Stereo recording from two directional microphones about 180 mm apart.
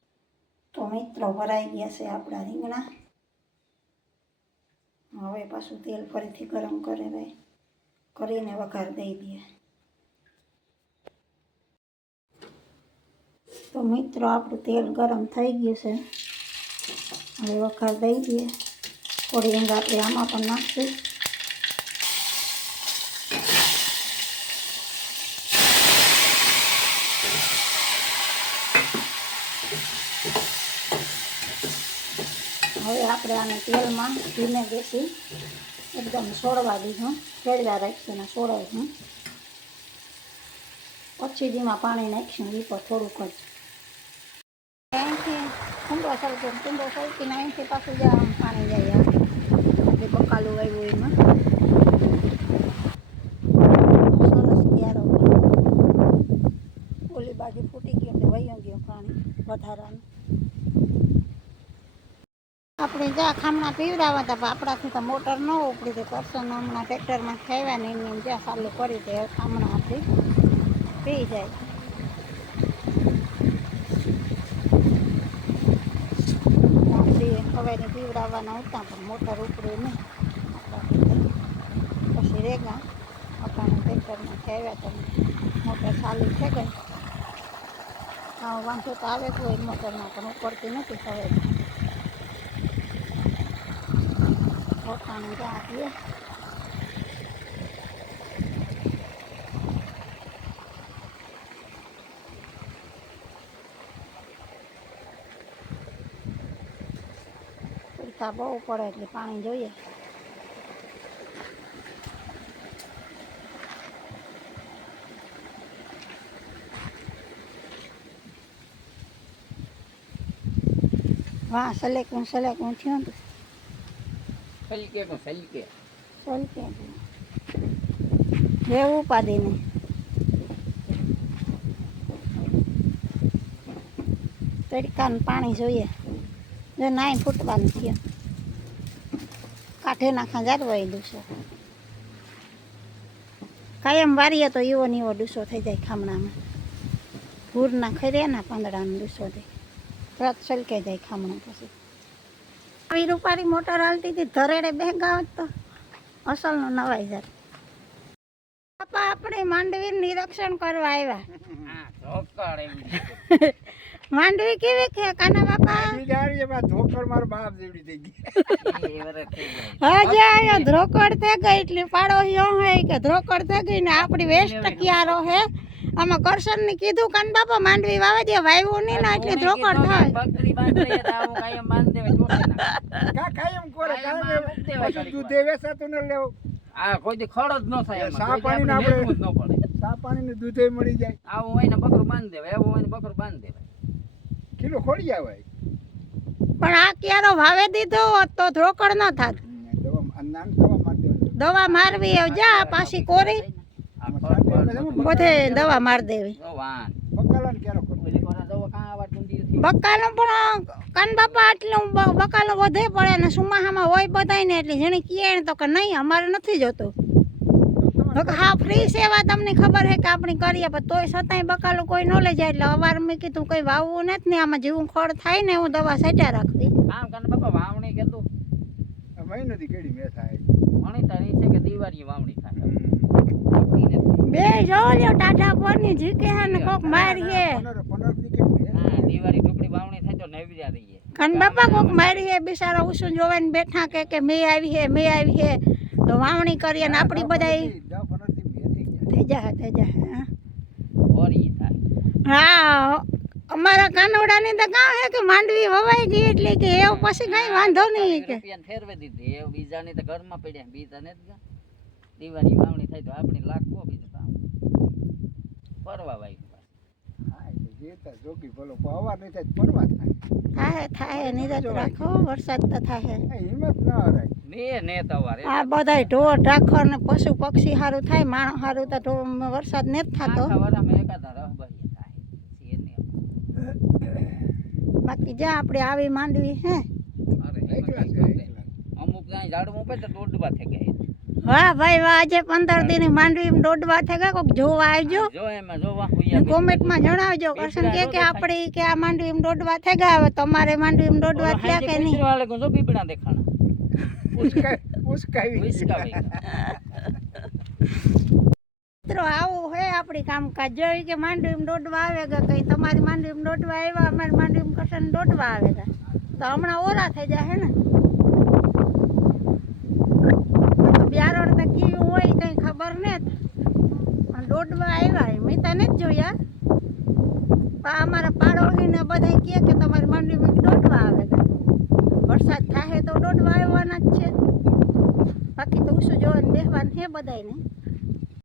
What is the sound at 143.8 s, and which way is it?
Speech, 5° right (ahead or behind).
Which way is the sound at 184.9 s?
5° right (ahead or behind).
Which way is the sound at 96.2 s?
15° left (ahead or behind).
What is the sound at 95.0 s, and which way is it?
Speech, centre (ahead or behind).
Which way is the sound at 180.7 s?
5° right (ahead or behind).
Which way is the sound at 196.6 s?
5° right (ahead or behind).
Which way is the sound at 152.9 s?
5° right (ahead or behind).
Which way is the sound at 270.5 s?
5° right (ahead or behind).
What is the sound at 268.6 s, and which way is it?
Speech, 10° left (ahead or behind).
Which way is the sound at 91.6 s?
35° left (ahead or behind).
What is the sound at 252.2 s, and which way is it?
Speech, 5° right (ahead or behind).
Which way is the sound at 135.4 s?
5° right (ahead or behind).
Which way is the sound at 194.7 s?
5° left (ahead or behind).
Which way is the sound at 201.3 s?
5° right (ahead or behind).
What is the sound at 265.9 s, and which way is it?
Speech, 10° right (ahead or behind).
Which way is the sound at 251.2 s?
5° right (ahead or behind).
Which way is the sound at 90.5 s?
35° left (ahead or behind).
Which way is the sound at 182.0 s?
Centre (ahead or behind).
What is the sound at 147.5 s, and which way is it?
Speech, 5° right (ahead or behind).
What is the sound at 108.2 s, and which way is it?
Speech, 5° right (ahead or behind).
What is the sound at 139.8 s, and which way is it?
Speech, centre (ahead or behind).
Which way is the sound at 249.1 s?
5° right (ahead or behind).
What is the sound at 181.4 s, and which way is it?
Speech, 15° left (ahead or behind).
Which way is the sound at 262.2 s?
5° right (ahead or behind).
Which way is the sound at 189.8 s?
10° left (ahead or behind).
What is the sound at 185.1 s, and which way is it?
Speech, 10° left (ahead or behind).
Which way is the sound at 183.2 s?
10° left (ahead or behind).